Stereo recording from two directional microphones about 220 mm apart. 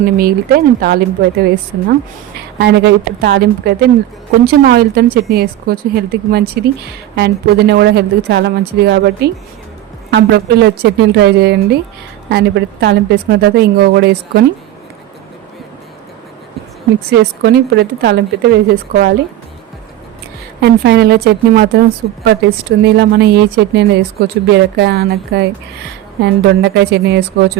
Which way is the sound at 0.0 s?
40° right (ahead or behind).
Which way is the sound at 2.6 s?
50° right (ahead or behind).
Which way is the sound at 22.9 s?
45° right (ahead or behind).